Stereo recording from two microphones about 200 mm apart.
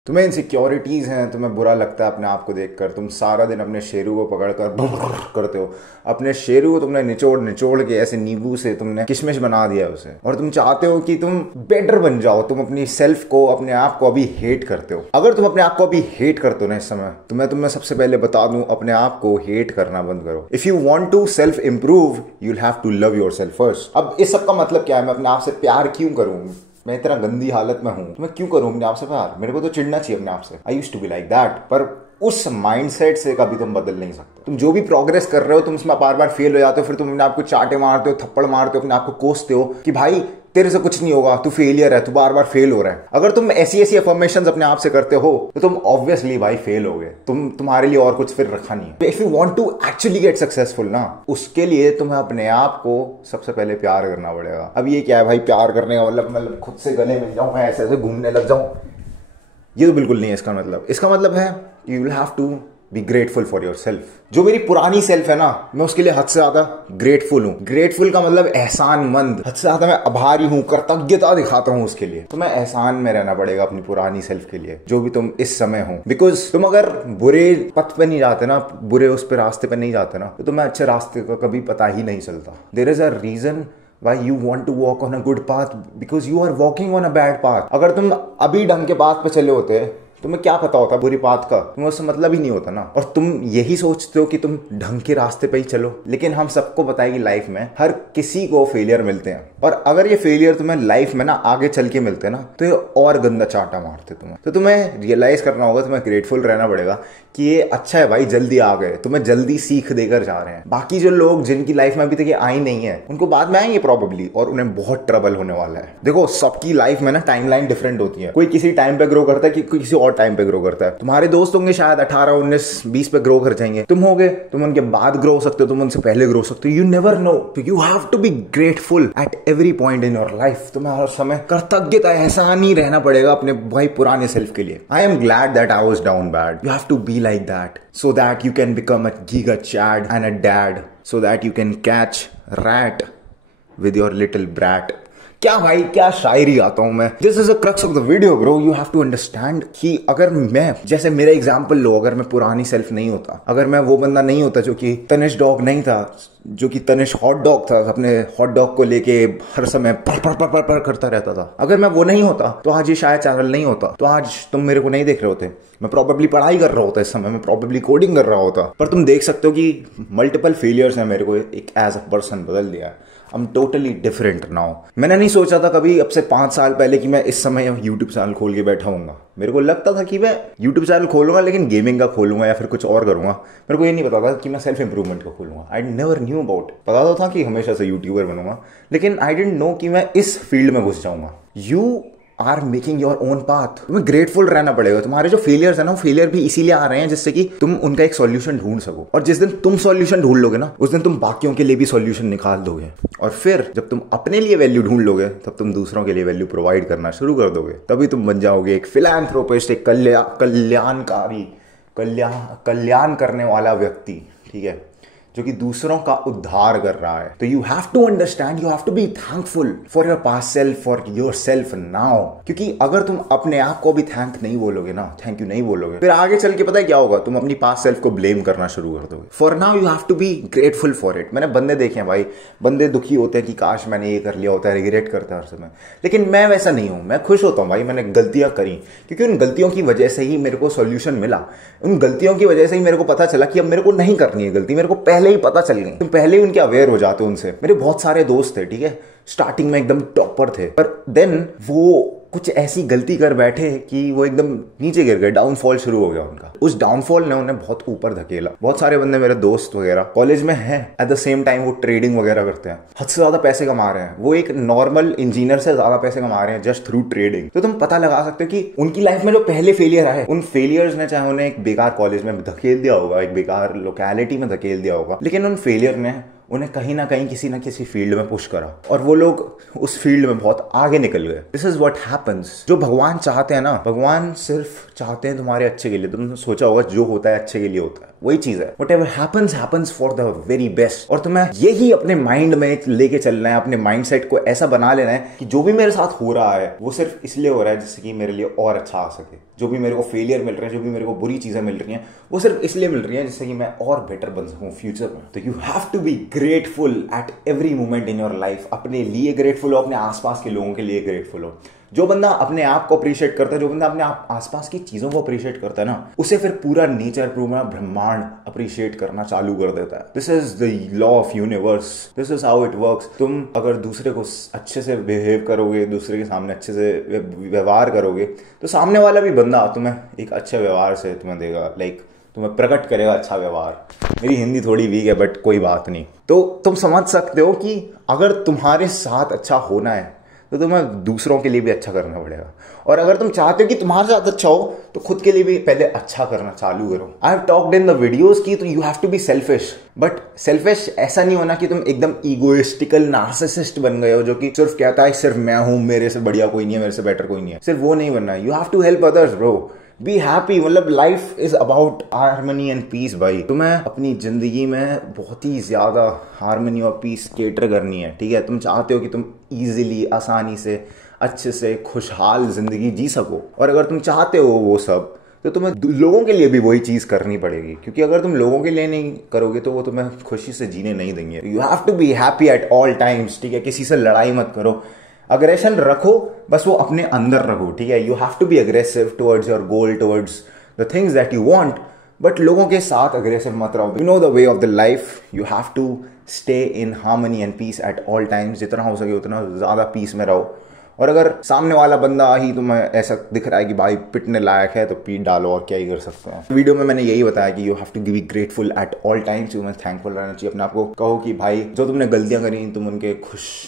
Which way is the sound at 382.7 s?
35° right (ahead or behind).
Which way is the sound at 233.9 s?
55° right (ahead or behind).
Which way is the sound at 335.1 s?
55° right (ahead or behind).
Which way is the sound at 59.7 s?
45° right (ahead or behind).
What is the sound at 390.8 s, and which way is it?
A man's voice, 55° right (ahead or behind).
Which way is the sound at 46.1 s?
45° right (ahead or behind).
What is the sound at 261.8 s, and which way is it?
Speech, 65° right (ahead or behind).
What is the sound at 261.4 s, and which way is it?
Speech, 45° right (ahead or behind).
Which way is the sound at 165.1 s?
35° right (ahead or behind).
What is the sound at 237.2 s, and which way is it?
Speech, 40° right (ahead or behind).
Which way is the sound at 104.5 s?
45° right (ahead or behind).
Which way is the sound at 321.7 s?
45° right (ahead or behind).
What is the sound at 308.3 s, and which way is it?
Chopping, 15° right (ahead or behind).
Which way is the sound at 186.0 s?
50° right (ahead or behind).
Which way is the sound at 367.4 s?
25° right (ahead or behind).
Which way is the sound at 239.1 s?
40° right (ahead or behind).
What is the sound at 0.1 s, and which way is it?
Speech, 50° right (ahead or behind).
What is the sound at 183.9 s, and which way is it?
Speech, 30° right (ahead or behind).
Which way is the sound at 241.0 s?
65° right (ahead or behind).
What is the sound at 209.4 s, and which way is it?
Speech, 40° right (ahead or behind).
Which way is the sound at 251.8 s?
70° right (ahead or behind).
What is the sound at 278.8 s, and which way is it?
Speech, 40° right (ahead or behind).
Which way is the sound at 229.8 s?
50° right (ahead or behind).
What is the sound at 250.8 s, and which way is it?
Speech, 40° right (ahead or behind).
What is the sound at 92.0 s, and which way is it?
Speech, 50° right (ahead or behind).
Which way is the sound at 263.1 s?
60° right (ahead or behind).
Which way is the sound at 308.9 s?
35° right (ahead or behind).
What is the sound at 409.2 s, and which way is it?
Speech, 30° right (ahead or behind).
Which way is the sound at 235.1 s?
75° right (ahead or behind).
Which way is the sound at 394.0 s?
35° right (ahead or behind).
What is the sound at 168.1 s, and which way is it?
Speech, 40° right (ahead or behind).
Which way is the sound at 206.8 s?
50° right (ahead or behind).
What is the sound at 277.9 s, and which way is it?
Speech, 70° right (ahead or behind).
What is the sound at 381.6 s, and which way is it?
Speech, 55° right (ahead or behind).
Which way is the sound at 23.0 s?
45° right (ahead or behind).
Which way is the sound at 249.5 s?
65° right (ahead or behind).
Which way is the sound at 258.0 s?
60° right (ahead or behind).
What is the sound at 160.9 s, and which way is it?
Speech, 50° right (ahead or behind).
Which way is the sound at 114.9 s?
55° right (ahead or behind).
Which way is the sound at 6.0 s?
45° right (ahead or behind).